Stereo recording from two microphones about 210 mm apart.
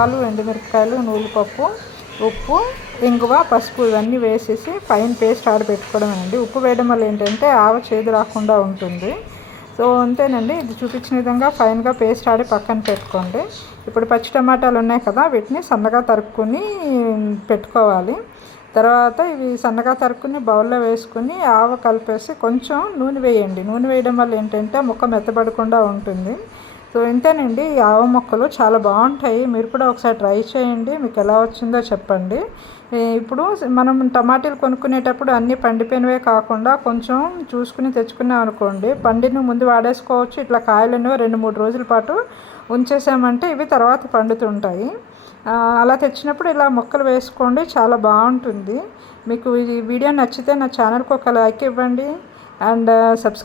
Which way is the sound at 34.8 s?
60° left (ahead or behind).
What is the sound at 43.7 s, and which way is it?
A woman's voice, 10° left (ahead or behind).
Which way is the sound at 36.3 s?
15° left (ahead or behind).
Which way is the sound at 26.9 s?
20° left (ahead or behind).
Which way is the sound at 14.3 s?
15° left (ahead or behind).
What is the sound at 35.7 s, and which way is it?
Speech, 60° left (ahead or behind).